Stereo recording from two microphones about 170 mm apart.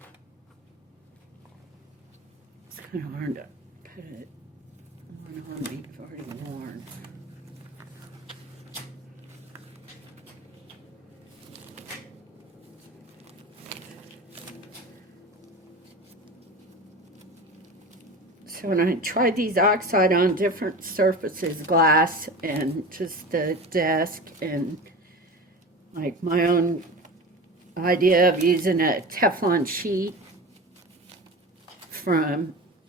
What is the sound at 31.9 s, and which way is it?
Speech, 60° right (ahead or behind).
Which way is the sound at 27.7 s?
55° right (ahead or behind).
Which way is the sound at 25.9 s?
55° right (ahead or behind).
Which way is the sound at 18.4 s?
55° right (ahead or behind).